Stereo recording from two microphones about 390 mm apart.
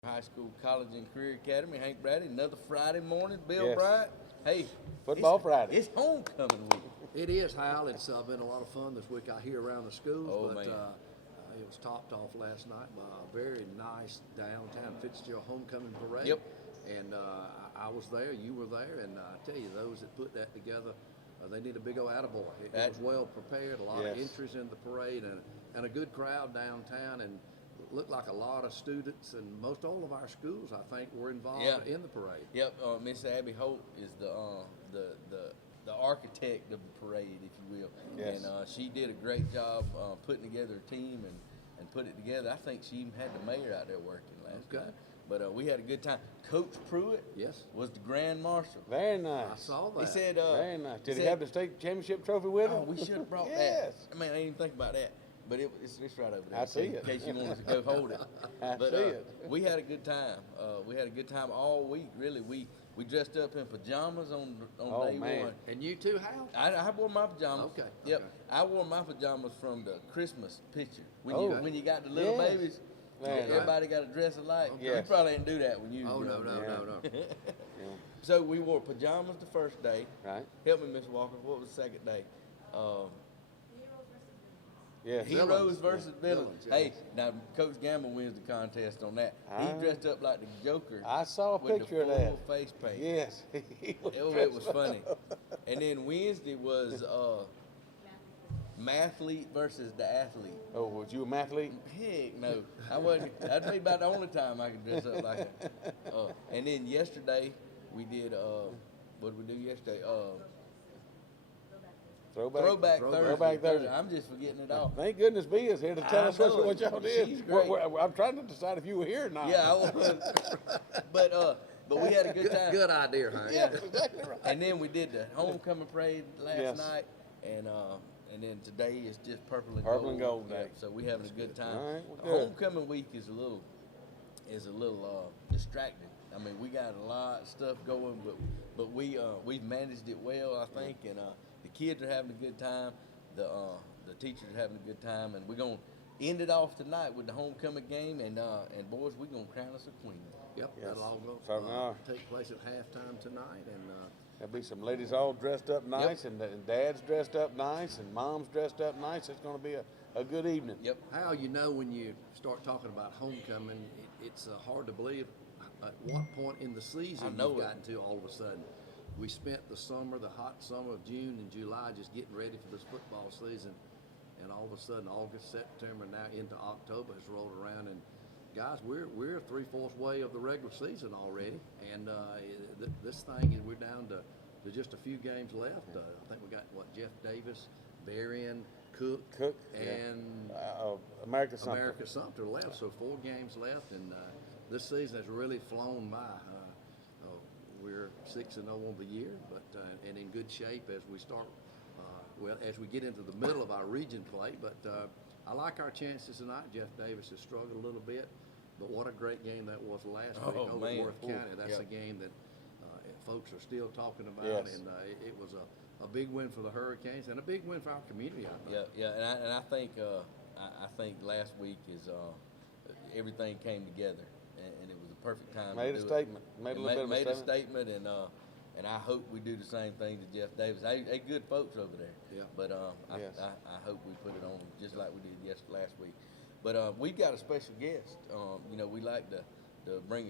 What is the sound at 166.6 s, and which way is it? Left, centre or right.
A man's voice, right.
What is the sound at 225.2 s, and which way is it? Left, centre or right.
Speech, left.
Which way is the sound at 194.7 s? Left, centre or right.
Right.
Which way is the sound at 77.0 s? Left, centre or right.
Left.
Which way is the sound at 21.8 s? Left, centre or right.
Right.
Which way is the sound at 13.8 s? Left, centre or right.
Right.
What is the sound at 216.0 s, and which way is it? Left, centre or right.
Speech, right.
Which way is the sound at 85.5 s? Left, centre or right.
Left.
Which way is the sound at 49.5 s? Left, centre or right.
Right.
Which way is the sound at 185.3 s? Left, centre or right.
Right.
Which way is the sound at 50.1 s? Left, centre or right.
Left.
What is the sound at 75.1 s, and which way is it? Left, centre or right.
A man's voice, left.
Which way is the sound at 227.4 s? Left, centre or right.
Left.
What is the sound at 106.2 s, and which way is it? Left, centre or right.
Speech, left.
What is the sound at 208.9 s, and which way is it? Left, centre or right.
Speech, right.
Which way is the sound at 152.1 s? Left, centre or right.
Right.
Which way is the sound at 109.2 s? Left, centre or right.
Left.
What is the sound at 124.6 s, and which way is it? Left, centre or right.
A man's voice, left.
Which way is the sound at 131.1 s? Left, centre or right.
Left.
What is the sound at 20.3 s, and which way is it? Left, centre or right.
Speech, right.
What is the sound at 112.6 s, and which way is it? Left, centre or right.
A man's voice, left.